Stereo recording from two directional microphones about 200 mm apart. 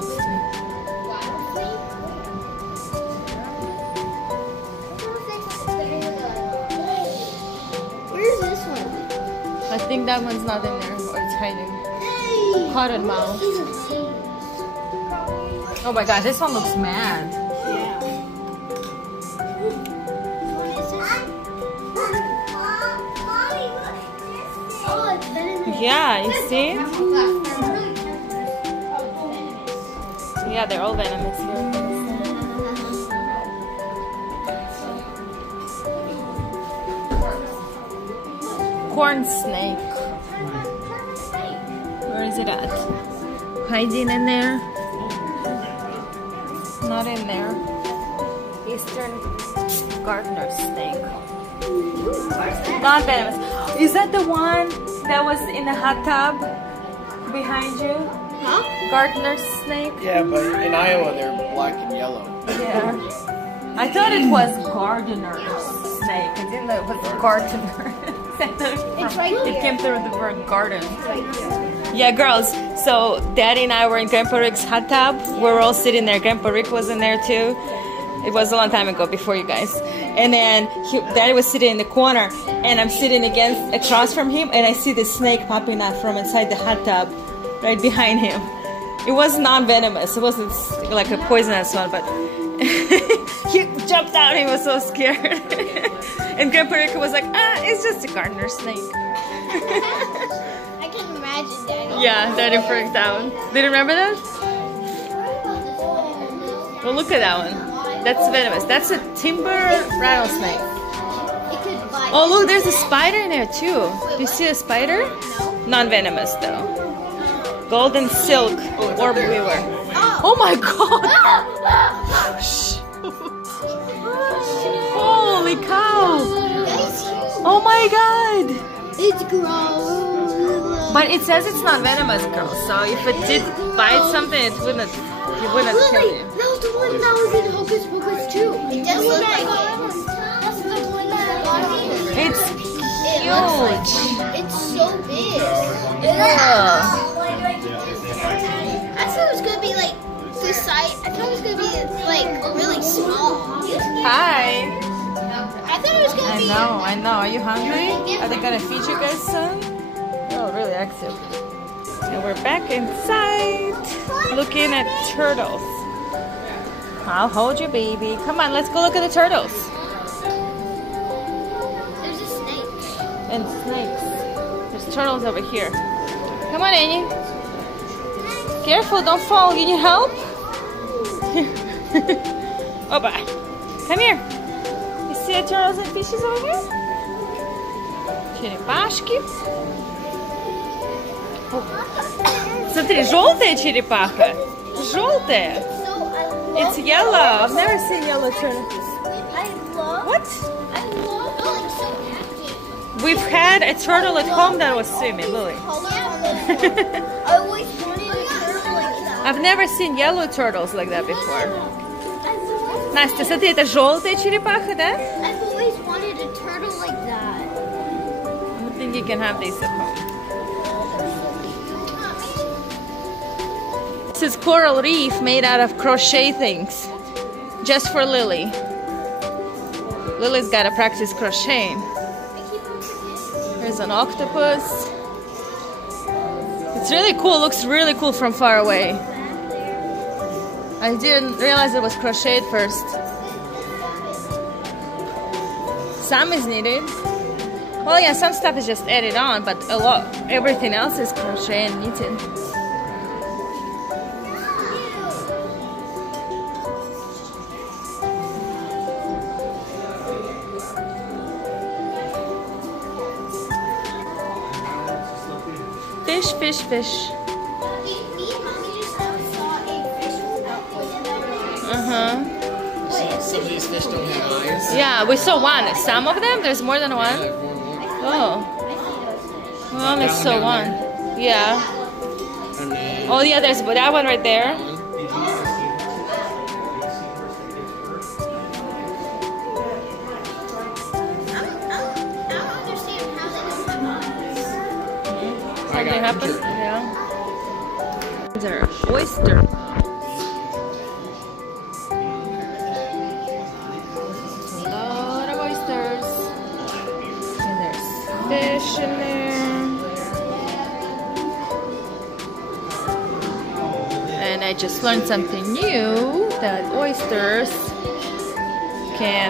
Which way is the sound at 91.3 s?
10° left (ahead or behind).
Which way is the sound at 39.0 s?
10° left (ahead or behind).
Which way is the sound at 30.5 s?
Centre (ahead or behind).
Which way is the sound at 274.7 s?
Centre (ahead or behind).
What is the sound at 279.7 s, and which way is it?
A woman's voice, centre (ahead or behind).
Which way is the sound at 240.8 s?
15° left (ahead or behind).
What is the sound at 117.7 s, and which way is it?
Speech, centre (ahead or behind).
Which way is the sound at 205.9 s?
Centre (ahead or behind).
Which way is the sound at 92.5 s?
5° left (ahead or behind).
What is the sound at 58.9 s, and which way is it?
A woman's voice, centre (ahead or behind).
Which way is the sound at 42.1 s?
30° left (ahead or behind).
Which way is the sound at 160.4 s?
10° left (ahead or behind).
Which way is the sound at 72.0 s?
10° left (ahead or behind).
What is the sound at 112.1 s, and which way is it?
A woman's voice, 25° left (ahead or behind).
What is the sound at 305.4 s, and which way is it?
Music, centre (ahead or behind).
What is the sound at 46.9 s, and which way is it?
Speech, 10° left (ahead or behind).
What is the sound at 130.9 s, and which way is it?
A woman's voice, 10° left (ahead or behind).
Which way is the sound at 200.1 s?
15° right (ahead or behind).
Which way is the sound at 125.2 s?
5° left (ahead or behind).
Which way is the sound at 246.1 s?
20° left (ahead or behind).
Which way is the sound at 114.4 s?
10° right (ahead or behind).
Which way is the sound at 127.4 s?
10° left (ahead or behind).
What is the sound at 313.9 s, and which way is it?
A woman's voice, centre (ahead or behind).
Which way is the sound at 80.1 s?
15° left (ahead or behind).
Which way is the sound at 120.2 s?
15° left (ahead or behind).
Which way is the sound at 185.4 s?
10° left (ahead or behind).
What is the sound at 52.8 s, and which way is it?
A woman's voice, 5° left (ahead or behind).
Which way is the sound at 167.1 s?
10° left (ahead or behind).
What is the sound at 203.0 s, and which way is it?
A woman's voice, 5° left (ahead or behind).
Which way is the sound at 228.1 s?
Centre (ahead or behind).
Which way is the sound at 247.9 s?
15° left (ahead or behind).